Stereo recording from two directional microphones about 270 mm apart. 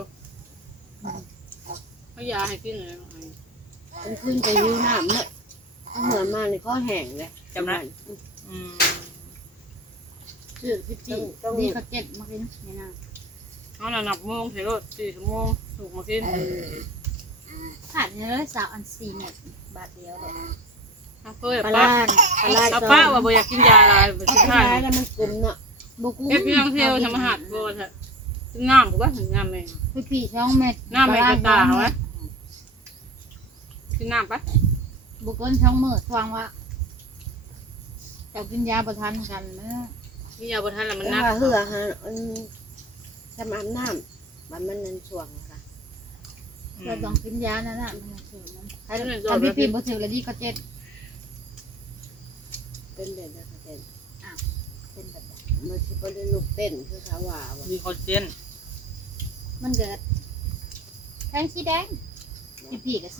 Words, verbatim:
เขายาให้กินเลยมันขึ้นไปยืนน้ำเนี่ยเหมือนมาในข้อแห้งเลยจำได้ชื่อพิจิตรดีเขาเจ็บมากินนี่นะเขาหนับโมงเทโรสี่ชั่วโมงถูกมากินขาดเนื้อสาวอันซีเม็ดบาทเดียวเลยเพื่อป้าป้าว่าบ่อยากกินยาอะไรแบบที่ท่านแล้วมันกลมเนาะเอฟยังเที่ยวทำอาหารบ่เถอะงามกูว่าถึงงามเลยพี่พี่ช่องเม็ดงามไม่กระตาเหรอกินน้ำปะบุกคนช่องมือทวงว่าจะกินยาประทันกันนะกินยาประทันแล้วมันน่าเหื่อฮะมันทำอาบน้ำมันมันนั่นช่วงค่ะเราต้องกินยานั่นแหละมันช่วงนั้นถ้าพี่พี่บ่ถือเลยดีก็เจ็บเป็นแบบนั้นก็เป็นอ้าวเป็นแบบนั้นมันจะเป็นลูกเต้นคือเขาว่ามีคอลลาเจนมันเกิดแทงสีแดงพี่พี่กับ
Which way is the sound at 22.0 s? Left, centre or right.
Right.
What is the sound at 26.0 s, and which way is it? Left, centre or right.
Speech, centre.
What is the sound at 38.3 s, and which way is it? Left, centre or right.
Speech, centre.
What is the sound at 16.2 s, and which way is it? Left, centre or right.
Speech, right.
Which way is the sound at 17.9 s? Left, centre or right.
Centre.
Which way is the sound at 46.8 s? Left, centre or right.
Centre.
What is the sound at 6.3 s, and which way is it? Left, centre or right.
Speech, centre.